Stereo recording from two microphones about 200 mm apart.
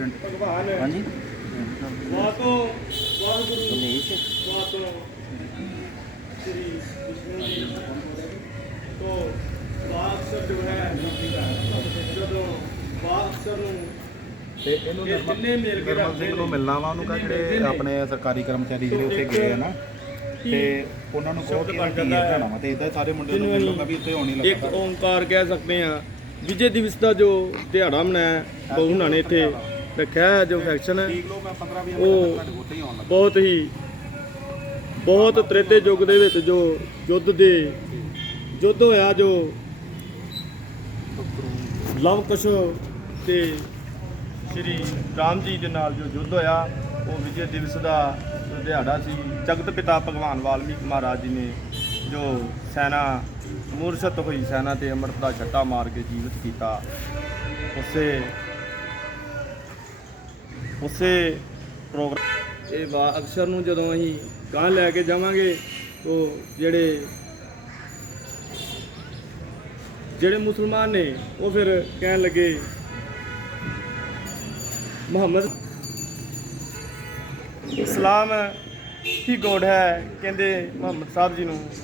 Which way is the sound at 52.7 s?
5° left (ahead or behind).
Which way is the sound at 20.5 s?
50° right (ahead or behind).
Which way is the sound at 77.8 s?
Centre (ahead or behind).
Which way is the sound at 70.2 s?
55° right (ahead or behind).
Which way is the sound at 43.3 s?
60° left (ahead or behind).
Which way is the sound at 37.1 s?
50° left (ahead or behind).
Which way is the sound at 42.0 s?
35° left (ahead or behind).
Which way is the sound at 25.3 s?
25° left (ahead or behind).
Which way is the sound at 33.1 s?
25° left (ahead or behind).